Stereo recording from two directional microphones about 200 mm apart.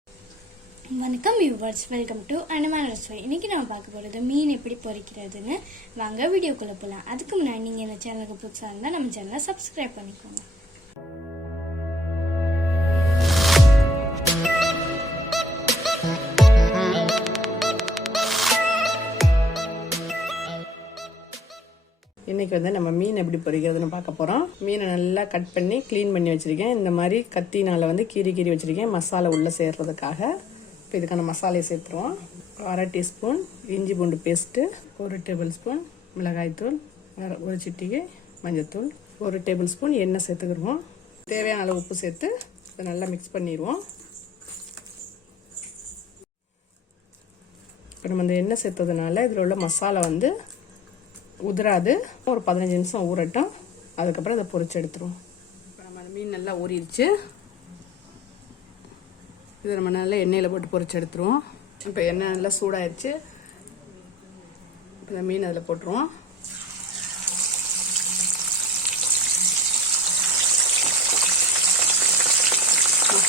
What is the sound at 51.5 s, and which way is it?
Speech, 40° left (ahead or behind).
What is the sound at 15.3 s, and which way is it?
Music, centre (ahead or behind).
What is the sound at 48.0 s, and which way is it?
Speech, 40° left (ahead or behind).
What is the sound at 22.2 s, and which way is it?
Speech, 35° left (ahead or behind).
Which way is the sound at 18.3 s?
Centre (ahead or behind).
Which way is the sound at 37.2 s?
40° left (ahead or behind).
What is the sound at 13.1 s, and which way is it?
Music, centre (ahead or behind).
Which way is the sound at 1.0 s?
45° right (ahead or behind).